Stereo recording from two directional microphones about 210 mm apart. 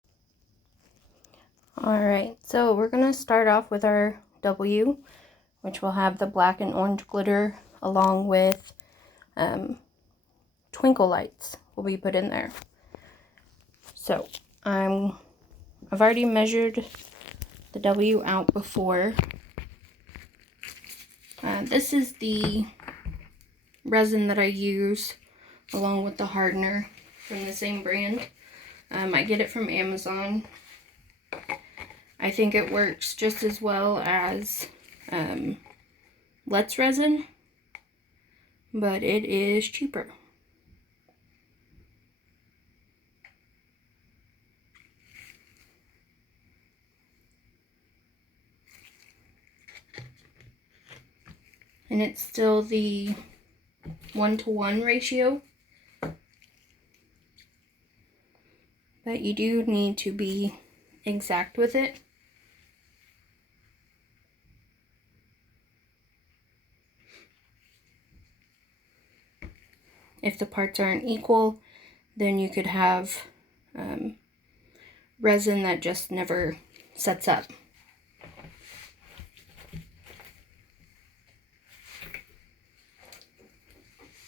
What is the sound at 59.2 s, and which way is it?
Speech, 45° right (ahead or behind).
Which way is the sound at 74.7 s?
25° right (ahead or behind).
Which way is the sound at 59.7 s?
20° right (ahead or behind).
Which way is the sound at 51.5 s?
30° right (ahead or behind).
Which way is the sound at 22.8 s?
15° left (ahead or behind).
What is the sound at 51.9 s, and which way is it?
Speech, 30° right (ahead or behind).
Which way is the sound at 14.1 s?
5° left (ahead or behind).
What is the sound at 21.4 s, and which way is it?
Speech, 30° right (ahead or behind).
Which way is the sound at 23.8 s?
30° right (ahead or behind).